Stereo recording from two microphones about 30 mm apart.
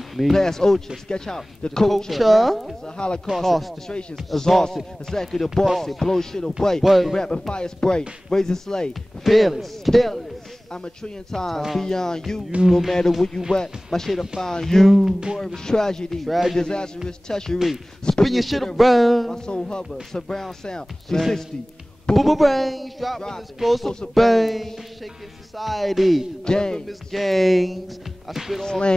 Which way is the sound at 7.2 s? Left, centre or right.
Left.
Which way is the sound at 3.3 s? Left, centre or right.
Centre.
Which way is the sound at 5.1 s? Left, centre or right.
Centre.